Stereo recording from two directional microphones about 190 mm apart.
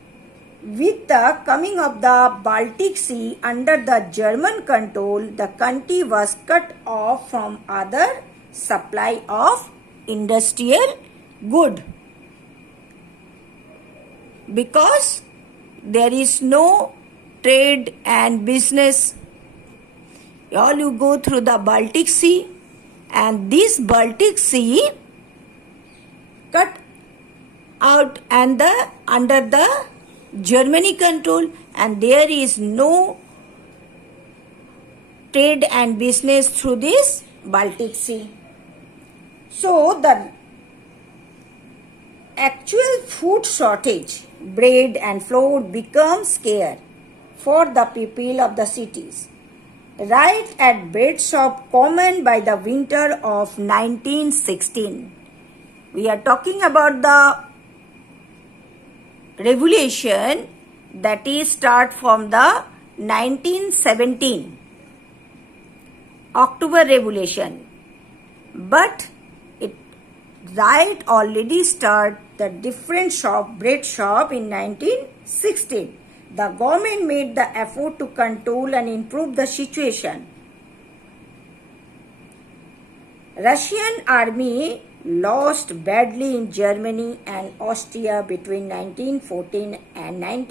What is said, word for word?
With the coming of the Baltic Sea under the German control, the country was cut off from other supply of industrial good, because there is no trade and business. All you go through the Baltic Sea, and this Baltic Sea cut out and the under the Germany control, and there is no trade and business through this Baltic Sea. So the actual food shortage, bread and flour, becomes scarce for the people of the cities. Right at bread shop common by the winter of nineteen sixteen. We are talking about the revolution that is start from the nineteen seventeen October Revolution, but it right already start the different shop bread shop in nineteen sixteen. The government made the effort to control and improve the situation. Russian army lost badly in Germany and Austria between nineteen fourteen and nineteen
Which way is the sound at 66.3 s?
10° right (ahead or behind).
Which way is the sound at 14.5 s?
40° right (ahead or behind).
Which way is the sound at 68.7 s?
10° right (ahead or behind).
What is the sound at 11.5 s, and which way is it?
A woman's voice, 40° right (ahead or behind).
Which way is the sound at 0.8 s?
20° right (ahead or behind).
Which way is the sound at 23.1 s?
40° right (ahead or behind).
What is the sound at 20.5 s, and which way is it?
A woman's voice, 40° right (ahead or behind).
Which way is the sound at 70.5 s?
15° right (ahead or behind).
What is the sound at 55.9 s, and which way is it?
A woman's voice, 10° right (ahead or behind).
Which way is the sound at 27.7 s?
40° right (ahead or behind).